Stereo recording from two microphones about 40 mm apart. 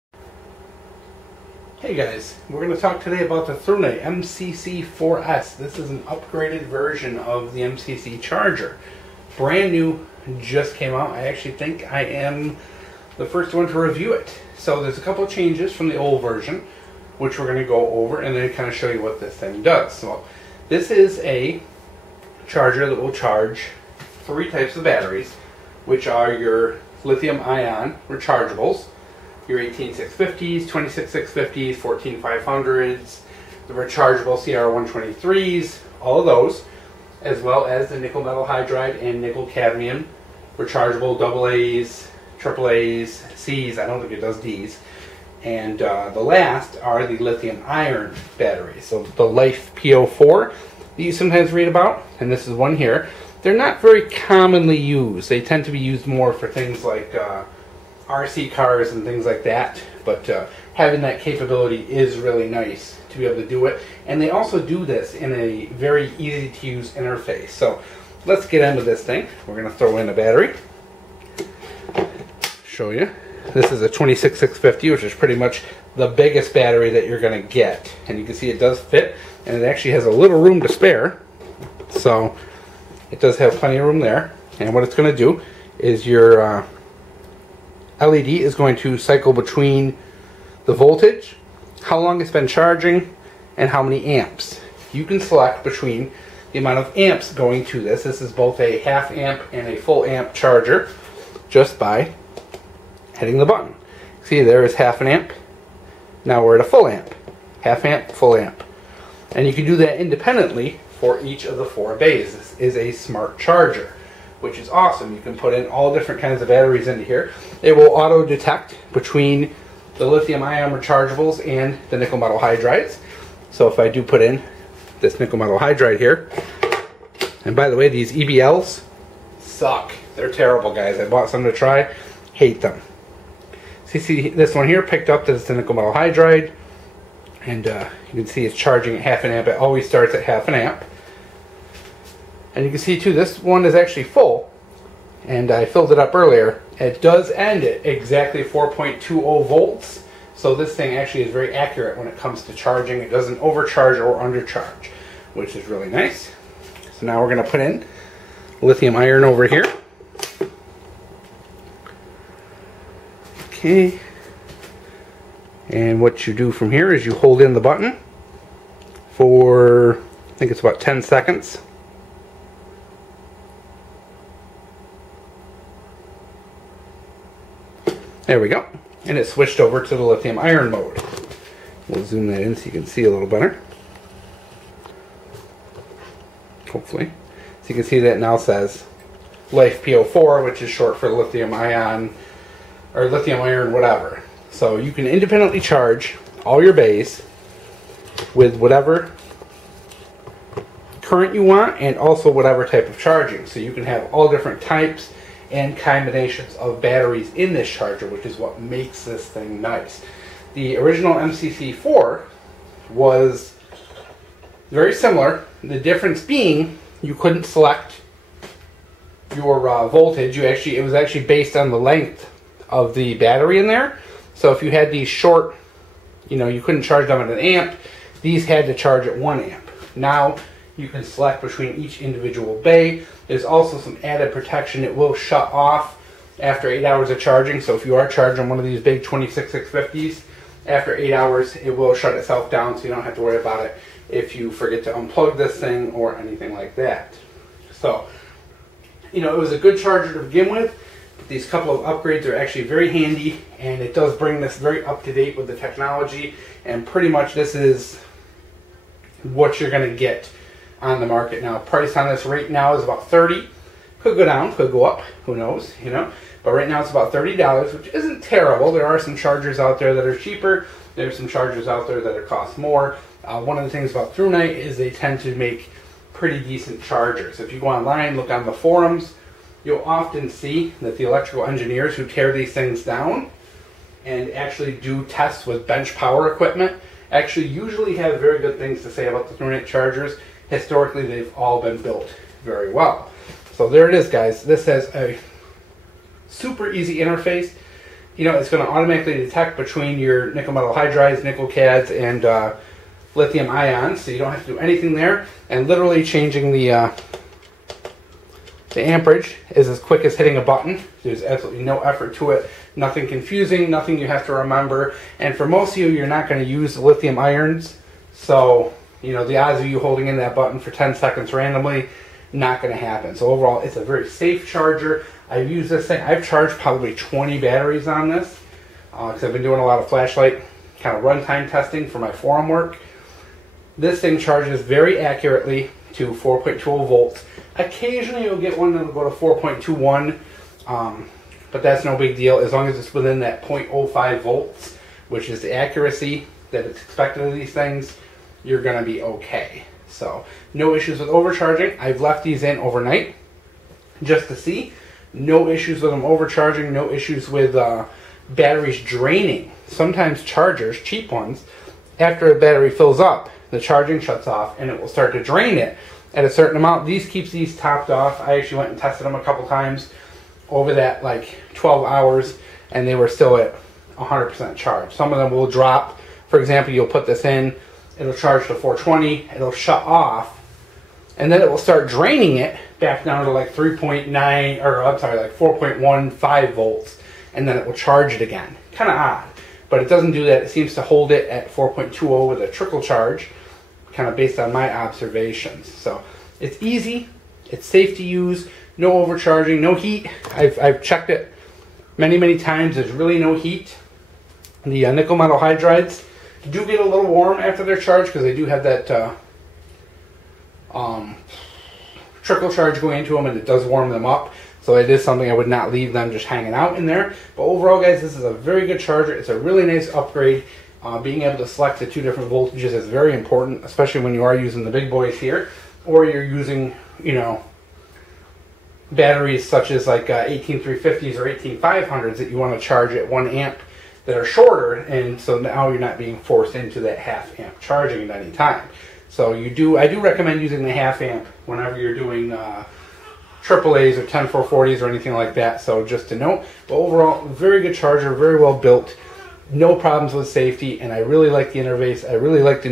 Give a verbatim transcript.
Hey guys, we're going to talk today about the Thrune M C C four S. This is an upgraded version of the M C C charger. Brand new, just came out. I actually think I am the first one to review it. So there's a couple of changes from the old version, which we're going to go over and then kind of show you what this thing does. So this is a charger that will charge three types of batteries, which are your lithium ion rechargeables, your eighteen six fifties, twenty-six six fifties, fourteen five hundreds, the rechargeable C R one twenty-threes, all of those, as well as the nickel metal hydride and nickel cadmium rechargeable double A's, triple A's, C's, I don't think it does D's, and uh, the last are the lithium iron batteries. So the Life P O four that you sometimes read about, and this is one here. They're not very commonly used. They tend to be used more for things like uh, R C cars and things like that, but uh, having that capability is really nice to be able to do it. And they also do this in a very easy to use interface. So let's get into this thing. We're going to throw in a battery. Show you. This is a twenty-six six fifty, which is pretty much the biggest battery that you're going to get. And you can see it does fit, and it actually has a little room to spare. So it does have plenty of room there. And what it's going to do is your uh, L E D is going to cycle between the voltage, how long it's been charging, and how many amps. You can select between the amount of amps going to this. This is both a half amp and a full amp charger just by hitting the button. See, there is half an amp. Now we're at a full amp. Half amp, full amp. And you can do that independently for each of the four bays. This is a smart charger, which is awesome. You can put in all different kinds of batteries into here. It will auto detect between the lithium ion rechargeables and the nickel metal hydrides. So if I do put in this nickel metal hydride here, and by the way, these E B Ls suck. They're terrible, guys. I bought some to try. Hate them. So you see this one here picked up that it's the nickel metal hydride, and uh, you can see it's charging at half an amp. It always starts at half an amp. And you can see too, this one is actually full, and I filled it up earlier. It does end at exactly four point two zero volts, so this thing actually is very accurate when it comes to charging. It doesn't overcharge or undercharge, which is really nice. So now we're going to put in lithium iron over here. Okay, and what you do from here is you hold in the button for, I think it's about ten seconds. There we go. And it switched over to the lithium iron mode. We'll zoom that in so you can see a little better. Hopefully. So you can see that now says Life P O four, which is short for lithium ion, or lithium iron whatever. So you can independently charge all your bays with whatever current you want, and also whatever type of charging. So you can have all different types and combinations of batteries in this charger, which is what makes this thing nice. The original M C C four was very similar, the difference being you couldn't select your uh, voltage. You actually, it was actually based on the length of the battery in there. So if you had these short, you know, you couldn't charge them at an amp, these had to charge at one amp. Now you can select between each individual bay. There's also some added protection. It will shut off after eight hours of charging. So if you are charging one of these big twenty-six six fifties, after eight hours, it will shut itself down, so you don't have to worry about it if you forget to unplug this thing or anything like that. So, you know, it was a good charger to begin with. But these couple of upgrades are actually very handy, and it does bring this very up to date with the technology. And pretty much this is what you're going to get on the market now. Price on this right now is about thirty dollars. Could go down, could go up, who knows, you know. But right now it's about thirty dollars, which isn't terrible. There are some chargers out there that are cheaper. There's some chargers out there that are cost more. Uh, one of the things about ThruNite is they tend to make pretty decent chargers. If you go online, look on the forums, you'll often see that the electrical engineers who tear these things down and actually do tests with bench power equipment actually usually have very good things to say about the ThruNite chargers. Historically, they've all been built very well. So there it is, guys. This has a super easy interface. You know, it's going to automatically detect between your nickel metal hydrides, nickel cads, and uh, lithium ions, so you don't have to do anything there. And literally changing the uh, the amperage is as quick as hitting a button. There's absolutely no effort to it. Nothing confusing, nothing you have to remember. And for most of you, you're not going to use lithium irons, so you know the odds of you holding in that button for ten seconds randomly, not going to happen. So overall, it's a very safe charger. I've used this thing. I've charged probably twenty batteries on this because uh, I've been doing a lot of flashlight kind of runtime testing for my forum work. This thing charges very accurately to four point two volts. Occasionally you'll get one that'll go to four point two one, um, but that's no big deal as long as it's within that zero point zero five volts, which is the accuracy that it's expected of these things. You're going to be okay. So no issues with overcharging. I've left these in overnight just to see. No issues with them overcharging, no issues with uh, batteries draining. Sometimes chargers, cheap ones, after a battery fills up, the charging shuts off and it will start to drain it at a certain amount. These keeps these topped off. I actually went and tested them a couple times over that like twelve hours and they were still at one hundred percent charge. Some of them will drop. For example, you'll put this in, it'll charge to four twenty, it'll shut off, and then it will start draining it back down to like three point nine, or I'm sorry, like four point one five volts, and then it will charge it again. Kind of odd, but it doesn't do that. It seems to hold it at four point two zero with a trickle charge, kind of based on my observations. So it's easy, it's safe to use, no overcharging, no heat. I've, I've checked it many, many times. There's really no heat. The uh, nickel metal hydrides do get a little warm after they're charged because they do have that uh, um, trickle charge going into them, and it does warm them up. So it is something I would not leave them just hanging out in there. But overall, guys, this is a very good charger. It's a really nice upgrade. Uh, being able to select the two different voltages is very important, especially when you are using the big boys here, or you're using, you know, batteries such as like uh, eighteen three fifties or eighteen five hundreds that you want to charge at one amp that are shorter, and so now you're not being forced into that half amp charging at any time. So you do, I do recommend using the half amp whenever you're doing uh, triple A's or ten four forties or anything like that. So just to note, but overall, very good charger, very well built, no problems with safety, and I really like the interface. I really like the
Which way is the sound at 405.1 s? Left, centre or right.
Centre.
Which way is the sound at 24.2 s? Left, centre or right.
Centre.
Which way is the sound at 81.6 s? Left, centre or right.
Centre.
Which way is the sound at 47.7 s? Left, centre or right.
Centre.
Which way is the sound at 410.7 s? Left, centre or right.
Centre.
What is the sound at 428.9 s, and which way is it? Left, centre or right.
Speech, centre.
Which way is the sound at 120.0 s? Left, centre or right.
Centre.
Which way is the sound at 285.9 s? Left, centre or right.
Centre.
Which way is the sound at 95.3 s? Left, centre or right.
Centre.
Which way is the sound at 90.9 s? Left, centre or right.
Left.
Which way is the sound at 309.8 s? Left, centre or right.
Centre.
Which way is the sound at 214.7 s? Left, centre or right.
Centre.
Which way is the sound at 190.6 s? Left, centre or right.
Centre.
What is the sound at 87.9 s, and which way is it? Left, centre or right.
Speech, centre.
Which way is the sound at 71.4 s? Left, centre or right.
Centre.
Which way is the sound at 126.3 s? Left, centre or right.
Centre.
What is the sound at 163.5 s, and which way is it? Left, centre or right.
Speech, left.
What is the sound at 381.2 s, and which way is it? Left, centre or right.
Speech, centre.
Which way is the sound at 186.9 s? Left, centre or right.
Centre.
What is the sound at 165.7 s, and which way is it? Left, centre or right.
Speech, left.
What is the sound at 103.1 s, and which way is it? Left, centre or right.
Speech, left.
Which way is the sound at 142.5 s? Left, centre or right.
Centre.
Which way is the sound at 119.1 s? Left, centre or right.
Centre.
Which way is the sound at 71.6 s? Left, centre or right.
Centre.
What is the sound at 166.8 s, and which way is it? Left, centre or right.
Speech, left.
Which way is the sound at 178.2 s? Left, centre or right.
Left.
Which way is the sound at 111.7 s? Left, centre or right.
Centre.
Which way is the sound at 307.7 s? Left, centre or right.
Centre.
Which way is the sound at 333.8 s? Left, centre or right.
Centre.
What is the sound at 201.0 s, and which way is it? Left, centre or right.
Speech, centre.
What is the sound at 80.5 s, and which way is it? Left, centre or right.
Speech, left.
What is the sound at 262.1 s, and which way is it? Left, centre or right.
Speech, centre.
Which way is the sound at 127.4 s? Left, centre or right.
Centre.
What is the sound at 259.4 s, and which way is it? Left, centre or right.
Speech, centre.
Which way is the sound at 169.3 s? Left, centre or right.
Centre.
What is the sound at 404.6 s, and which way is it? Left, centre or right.
Speech, centre.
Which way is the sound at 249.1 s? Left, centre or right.
Centre.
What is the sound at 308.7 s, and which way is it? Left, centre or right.
Speech, centre.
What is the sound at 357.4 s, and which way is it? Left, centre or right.
Speech, centre.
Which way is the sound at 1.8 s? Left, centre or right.
Centre.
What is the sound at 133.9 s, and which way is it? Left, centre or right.
Speech, centre.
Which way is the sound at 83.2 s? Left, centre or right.
Left.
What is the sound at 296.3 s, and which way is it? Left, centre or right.
Speech, centre.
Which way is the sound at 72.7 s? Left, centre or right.
Left.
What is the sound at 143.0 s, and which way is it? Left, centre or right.
Speech, centre.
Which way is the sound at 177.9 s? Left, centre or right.
Centre.